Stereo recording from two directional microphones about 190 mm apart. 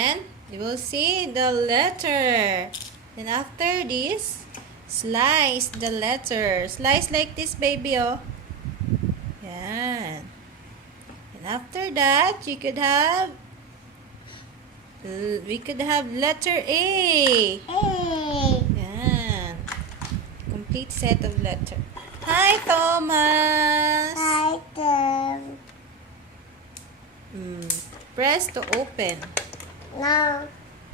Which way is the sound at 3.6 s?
50° right (ahead or behind).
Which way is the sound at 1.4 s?
20° right (ahead or behind).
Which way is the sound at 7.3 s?
50° right (ahead or behind).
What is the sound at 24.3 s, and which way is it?
Child singing, 30° left (ahead or behind).